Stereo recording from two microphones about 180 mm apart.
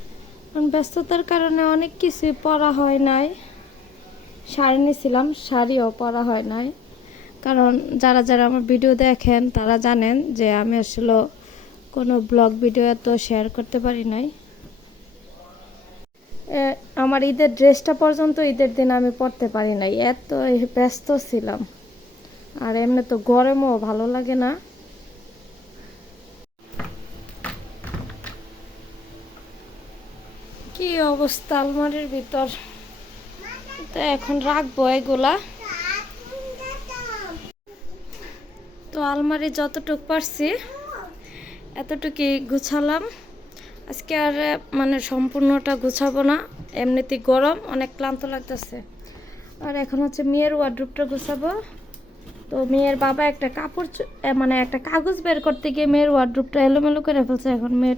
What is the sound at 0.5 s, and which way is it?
Speech, 35° left (ahead or behind).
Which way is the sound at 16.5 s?
15° left (ahead or behind).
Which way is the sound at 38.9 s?
Centre (ahead or behind).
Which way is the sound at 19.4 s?
20° left (ahead or behind).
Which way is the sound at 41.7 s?
5° right (ahead or behind).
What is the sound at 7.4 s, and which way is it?
A woman's voice, 50° left (ahead or behind).